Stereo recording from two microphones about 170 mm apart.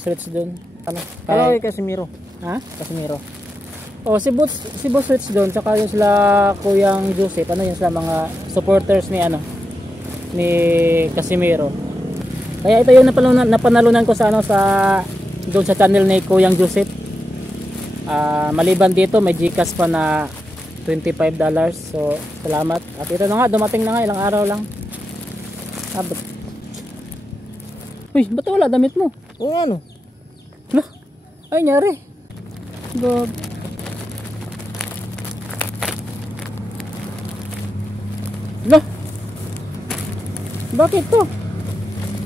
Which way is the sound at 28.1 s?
5° left (ahead or behind).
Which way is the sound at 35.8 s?
Centre (ahead or behind).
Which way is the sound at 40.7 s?
15° right (ahead or behind).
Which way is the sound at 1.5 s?
15° left (ahead or behind).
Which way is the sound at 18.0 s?
5° right (ahead or behind).